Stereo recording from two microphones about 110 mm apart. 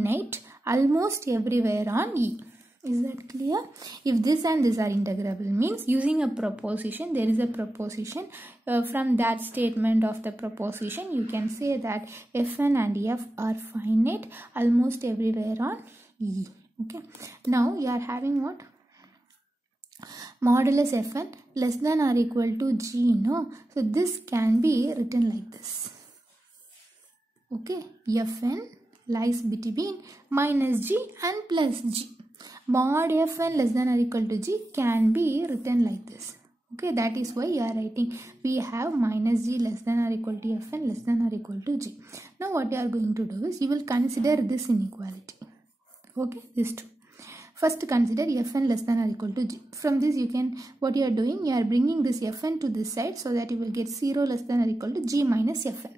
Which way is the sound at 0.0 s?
20° right (ahead or behind).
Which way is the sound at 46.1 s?
25° right (ahead or behind).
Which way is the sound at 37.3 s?
30° right (ahead or behind).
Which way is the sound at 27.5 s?
30° right (ahead or behind).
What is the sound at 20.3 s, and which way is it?
A woman's voice, 25° right (ahead or behind).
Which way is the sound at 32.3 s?
35° right (ahead or behind).